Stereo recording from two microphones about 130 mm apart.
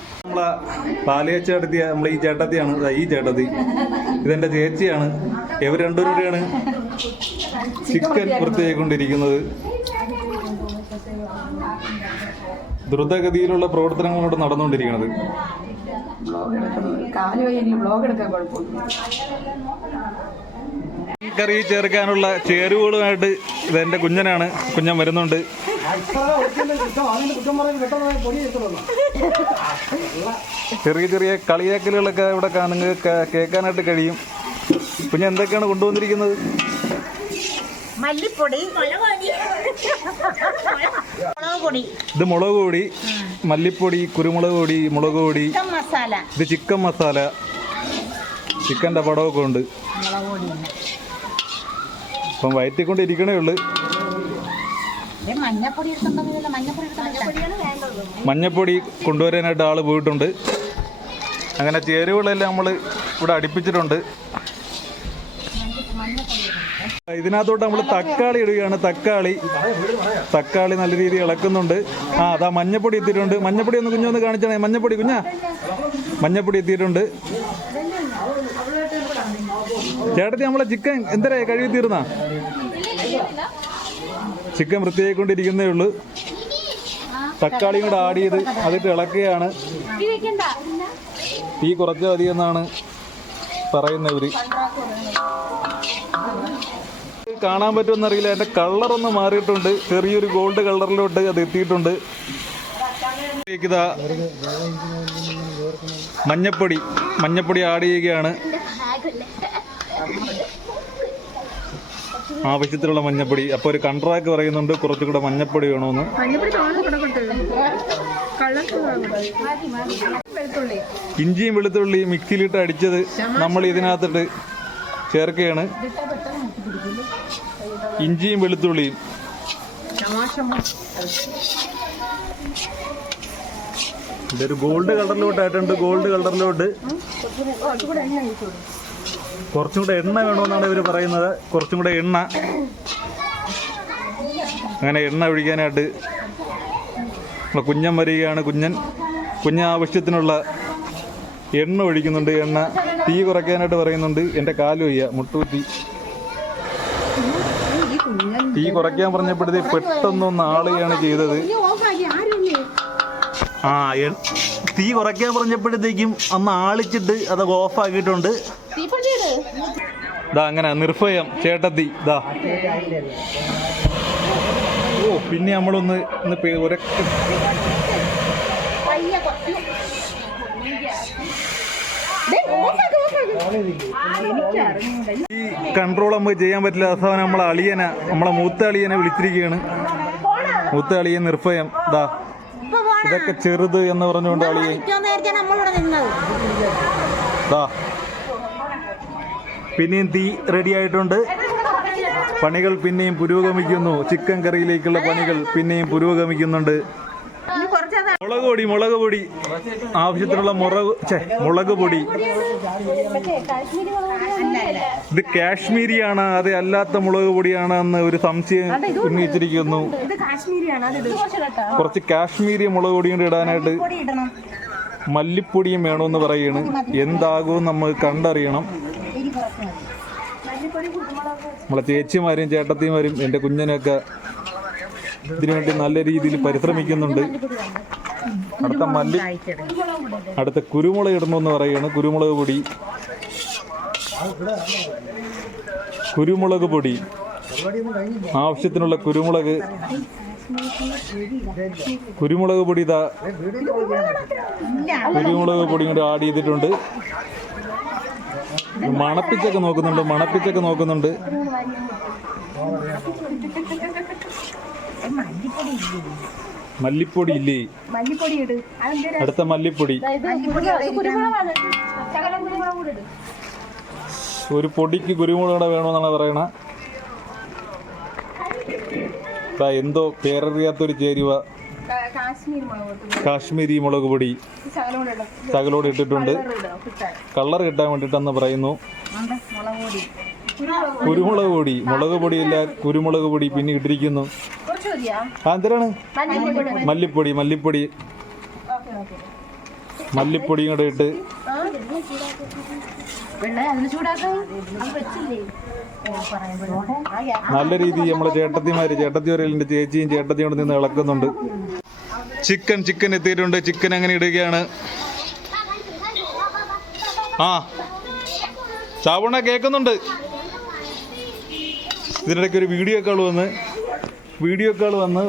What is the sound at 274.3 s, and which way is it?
A man's voice, 15° right (ahead or behind).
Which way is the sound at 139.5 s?
20° right (ahead or behind).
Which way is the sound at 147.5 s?
15° right (ahead or behind).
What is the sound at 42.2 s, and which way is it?
Speech, 20° right (ahead or behind).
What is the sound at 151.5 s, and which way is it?
A man's voice, 15° right (ahead or behind).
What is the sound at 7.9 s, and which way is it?
A man's voice, 15° right (ahead or behind).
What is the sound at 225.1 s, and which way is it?
A man's voice, 25° right (ahead or behind).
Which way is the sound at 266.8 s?
25° right (ahead or behind).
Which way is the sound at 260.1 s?
60° right (ahead or behind).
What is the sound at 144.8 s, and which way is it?
A man's voice, 15° right (ahead or behind).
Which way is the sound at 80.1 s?
10° right (ahead or behind).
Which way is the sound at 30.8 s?
20° right (ahead or behind).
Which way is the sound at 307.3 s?
15° right (ahead or behind).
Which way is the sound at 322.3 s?
5° right (ahead or behind).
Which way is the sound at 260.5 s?
45° right (ahead or behind).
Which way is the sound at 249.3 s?
20° right (ahead or behind).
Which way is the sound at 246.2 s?
20° right (ahead or behind).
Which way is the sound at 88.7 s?
25° right (ahead or behind).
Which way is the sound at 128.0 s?
15° right (ahead or behind).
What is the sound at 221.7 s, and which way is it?
A man's voice, 25° right (ahead or behind).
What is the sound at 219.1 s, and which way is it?
A man's voice, 25° right (ahead or behind).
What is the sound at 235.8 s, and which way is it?
A man's voice, 45° right (ahead or behind).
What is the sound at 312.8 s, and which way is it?
Speech, 5° left (ahead or behind).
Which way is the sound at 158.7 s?
20° right (ahead or behind).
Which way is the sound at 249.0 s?
30° right (ahead or behind).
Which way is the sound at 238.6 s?
15° right (ahead or behind).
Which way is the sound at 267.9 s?
90° right.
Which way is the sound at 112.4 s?
10° right (ahead or behind).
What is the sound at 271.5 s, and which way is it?
Music, 45° right (ahead or behind).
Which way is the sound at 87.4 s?
20° right (ahead or behind).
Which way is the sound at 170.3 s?
25° right (ahead or behind).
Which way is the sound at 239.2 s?
10° right (ahead or behind).